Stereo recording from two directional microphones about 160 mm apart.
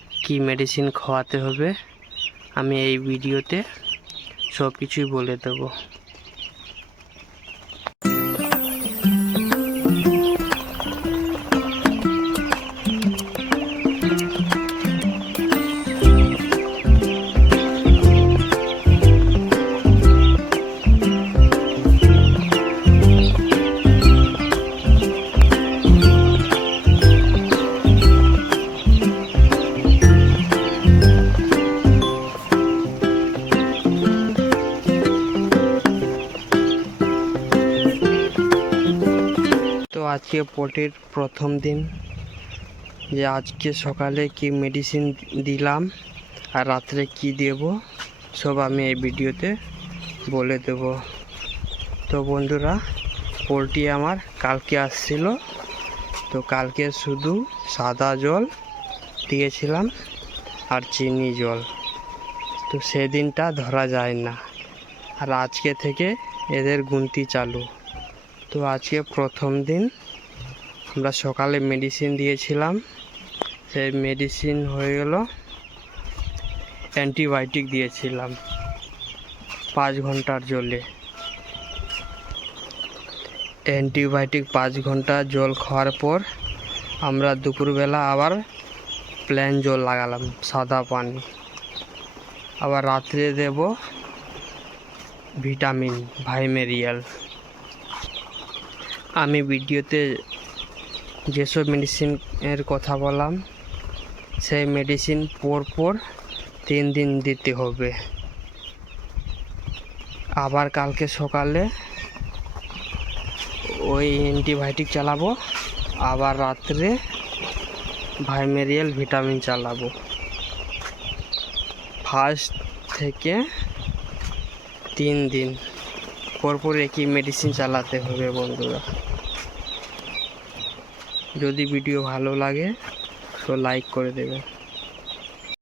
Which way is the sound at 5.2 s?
15° right (ahead or behind).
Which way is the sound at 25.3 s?
Centre (ahead or behind).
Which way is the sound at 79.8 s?
10° left (ahead or behind).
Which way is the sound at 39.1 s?
Centre (ahead or behind).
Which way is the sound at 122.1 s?
20° left (ahead or behind).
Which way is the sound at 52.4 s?
10° right (ahead or behind).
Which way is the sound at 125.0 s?
25° left (ahead or behind).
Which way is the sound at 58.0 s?
Centre (ahead or behind).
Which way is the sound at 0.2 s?
Centre (ahead or behind).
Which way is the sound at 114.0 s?
20° left (ahead or behind).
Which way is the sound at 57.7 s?
15° right (ahead or behind).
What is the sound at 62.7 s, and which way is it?
Speech, 10° left (ahead or behind).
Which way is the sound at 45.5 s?
Centre (ahead or behind).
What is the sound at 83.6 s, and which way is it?
Speech, centre (ahead or behind).